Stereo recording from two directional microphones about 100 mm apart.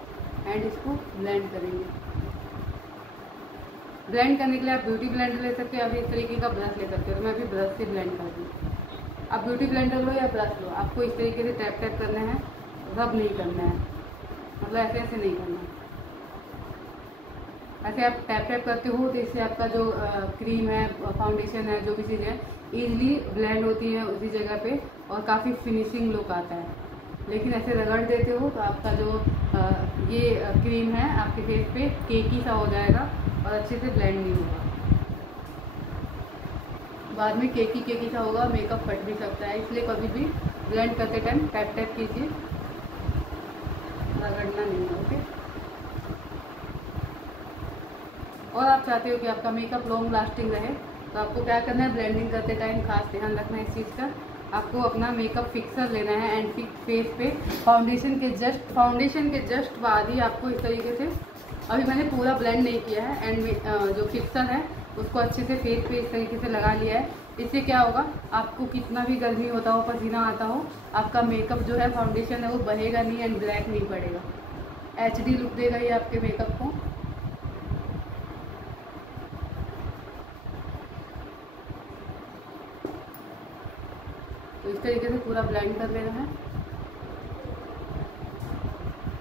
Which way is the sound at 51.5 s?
Centre (ahead or behind).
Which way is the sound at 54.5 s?
15° right (ahead or behind).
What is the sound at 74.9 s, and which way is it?
A woman's voice, 5° right (ahead or behind).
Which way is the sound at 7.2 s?
20° right (ahead or behind).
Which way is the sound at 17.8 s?
15° right (ahead or behind).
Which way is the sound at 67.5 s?
10° right (ahead or behind).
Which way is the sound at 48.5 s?
15° right (ahead or behind).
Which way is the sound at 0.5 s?
10° right (ahead or behind).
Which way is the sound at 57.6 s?
25° right (ahead or behind).